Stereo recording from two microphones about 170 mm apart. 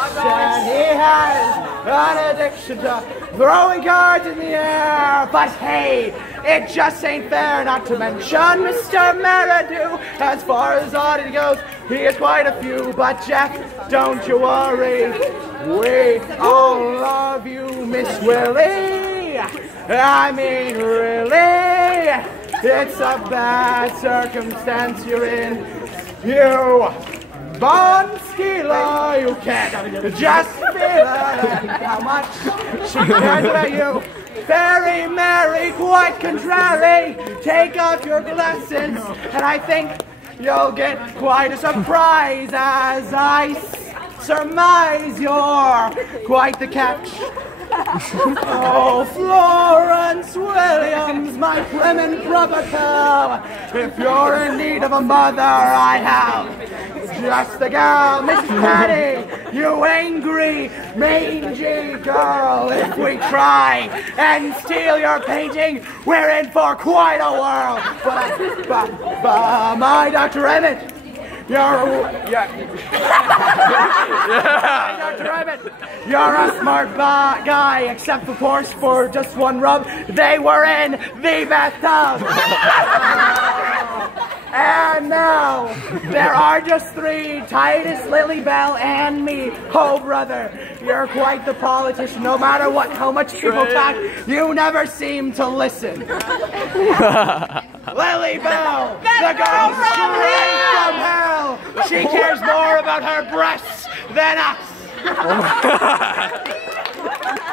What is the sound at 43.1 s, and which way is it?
A man's voice, 10° right (ahead or behind).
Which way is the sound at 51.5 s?
30° right (ahead or behind).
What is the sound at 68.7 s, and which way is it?
A man's voice, 10° right (ahead or behind).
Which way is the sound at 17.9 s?
5° right (ahead or behind).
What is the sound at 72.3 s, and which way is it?
Snicker, 10° left (ahead or behind).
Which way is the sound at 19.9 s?
Centre (ahead or behind).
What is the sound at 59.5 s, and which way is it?
A man's voice, 10° right (ahead or behind).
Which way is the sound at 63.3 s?
5° right (ahead or behind).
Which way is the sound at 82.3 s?
Centre (ahead or behind).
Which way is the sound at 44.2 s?
Centre (ahead or behind).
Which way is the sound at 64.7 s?
5° right (ahead or behind).